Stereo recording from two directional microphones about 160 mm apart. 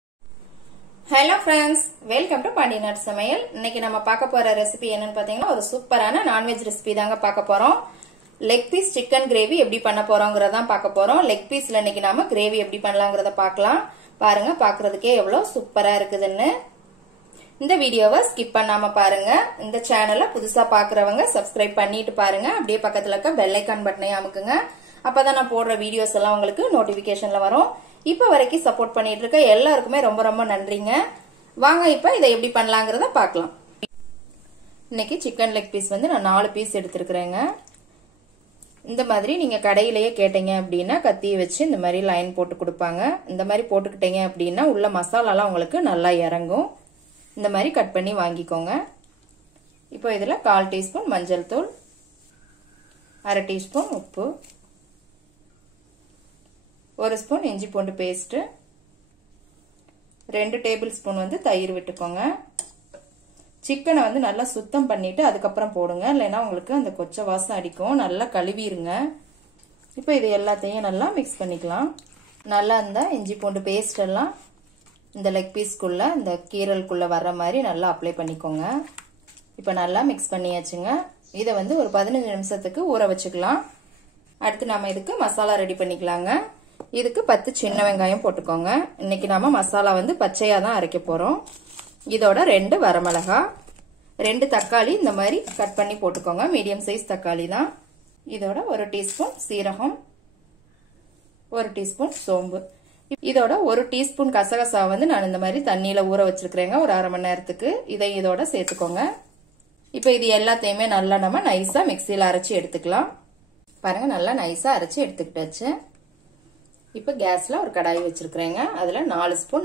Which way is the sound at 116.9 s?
30° right (ahead or behind).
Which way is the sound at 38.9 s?
40° right (ahead or behind).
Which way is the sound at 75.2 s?
45° right (ahead or behind).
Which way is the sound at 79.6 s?
40° right (ahead or behind).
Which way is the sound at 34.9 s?
30° right (ahead or behind).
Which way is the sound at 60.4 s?
45° right (ahead or behind).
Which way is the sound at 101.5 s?
35° right (ahead or behind).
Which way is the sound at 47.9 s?
40° right (ahead or behind).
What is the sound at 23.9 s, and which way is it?
A woman's voice, 25° right (ahead or behind).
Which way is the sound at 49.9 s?
40° right (ahead or behind).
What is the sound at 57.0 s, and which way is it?
Speech, 40° right (ahead or behind).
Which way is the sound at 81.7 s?
40° right (ahead or behind).